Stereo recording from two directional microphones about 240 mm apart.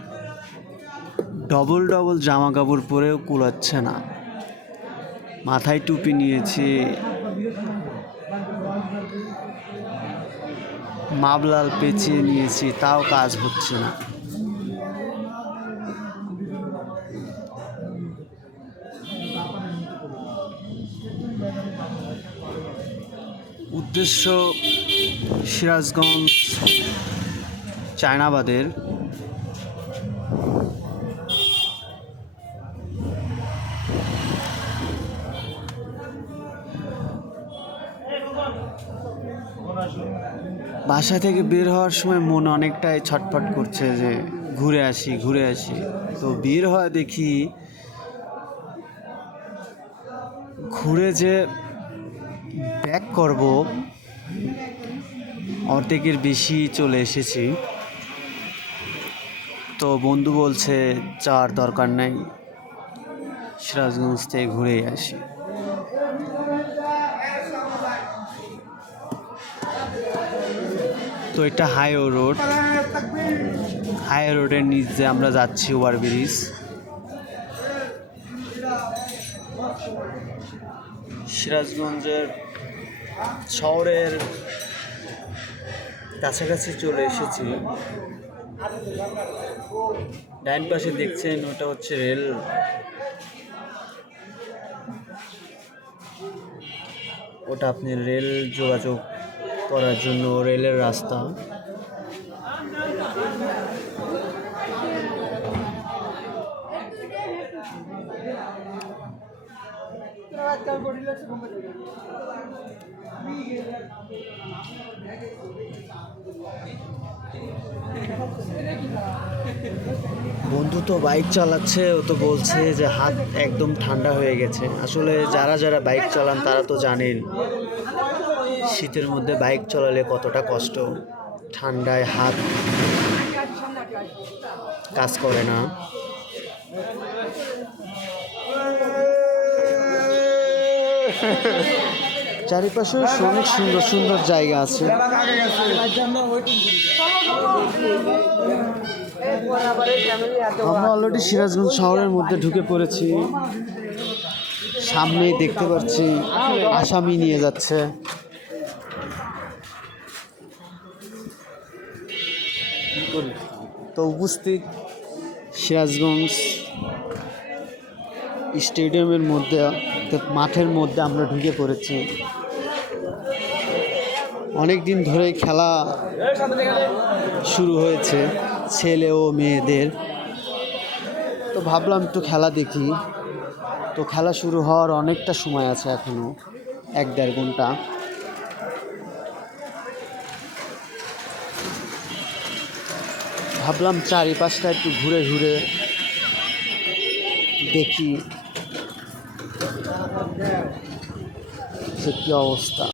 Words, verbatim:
Double double জামা কাপড় পরেও কুলাচ্ছে না, মাথায় টুপি নিয়েছি, মাবলাল পেঁচিয়ে নিয়েছি, তাও কাজ হচ্ছে না। উদ্দেশ্য সিরাজগঞ্জ চায়নাবাদের বাসা থেকে বের হওয়ার সময় মন অনেকটাই ছটফট করছে যে ঘুরে আসি ঘুরে আসি তো বের হয় দেখি ঘুরে যে ব্যাক করব অর্ধেকের বেশি চলে এসেছি। তো বন্ধু বলছে যাওয়ার দরকার নাই, সিরাজগঞ্জ থেকে ঘুরেই আসি। তো এটা হাইওয়ে রোড, হাইওয়ে রোডের নিচে আমরা যাচ্ছি ওভারব্রিজ। সিরাজগঞ্জের শহরের কাছাকাছি চলে এসেছি। ডাইন পাশে দেখছেন ওটা হচ্ছে রেল। ওটা আপনি রেল যোগাযোগ করার জন্য রেলের রাস্তা। বন্ধু তো বাইক চালাচ্ছে, ও তো বলছে যে হাত একদম ঠান্ডা হয়ে গেছে। আসলে যারা যারা বাইক চালান তারা তো জানেন শীতের মধ্যে বাইক চালালে কতটা কষ্ট, ঠান্ডায় হাত কাজ করে না। চারিপাশে অনেক সুন্দর সুন্দর জায়গা আছে। আমরা অলরেডি সিরাজগঞ্জ শহরের মধ্যে ঢুকে পড়েছি। সামনেই দেখতে পাচ্ছি আসামি নিয়ে যাচ্ছে। তো উপস্থিত সিরাজগঞ্জ স্টেডিয়ামের মধ্যে, মাঠের মধ্যে আমরা ঢুকে পড়েছি। অনেক দিন ধরে খেলা শুরু হয়েছে ছেলে ও মেয়েদের, তো ভাবলাম একটু খেলা দেখি। তো খেলা শুরু হওয়ার অনেকটা সময় আছে, এখনো এক দেড় ঘন্টা। ভাবলাম চারিপাশটা একটু ঘুরে ঘুরে দেখি সে কি অবস্থা।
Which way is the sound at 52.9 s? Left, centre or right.
Left.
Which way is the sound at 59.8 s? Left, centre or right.
Left.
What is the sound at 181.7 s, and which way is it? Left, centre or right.
Speech, left.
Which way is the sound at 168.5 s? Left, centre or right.
Left.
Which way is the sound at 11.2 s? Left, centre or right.
Left.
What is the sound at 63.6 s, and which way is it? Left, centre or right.
Speech, left.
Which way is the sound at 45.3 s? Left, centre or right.
Left.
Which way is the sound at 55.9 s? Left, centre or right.
Left.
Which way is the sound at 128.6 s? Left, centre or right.
Left.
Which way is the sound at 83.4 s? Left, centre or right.
Centre.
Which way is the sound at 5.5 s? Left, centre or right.
Left.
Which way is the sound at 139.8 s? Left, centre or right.
Right.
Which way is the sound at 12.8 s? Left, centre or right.
Left.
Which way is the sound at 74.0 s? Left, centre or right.
Left.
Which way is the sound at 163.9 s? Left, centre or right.
Centre.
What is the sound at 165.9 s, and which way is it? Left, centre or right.
Speech, centre.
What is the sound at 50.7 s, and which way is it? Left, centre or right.
Speech, left.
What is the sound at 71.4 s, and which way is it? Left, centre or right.
Speech, left.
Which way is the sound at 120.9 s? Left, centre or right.
Left.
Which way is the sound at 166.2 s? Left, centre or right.
Centre.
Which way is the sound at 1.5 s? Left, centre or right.
Left.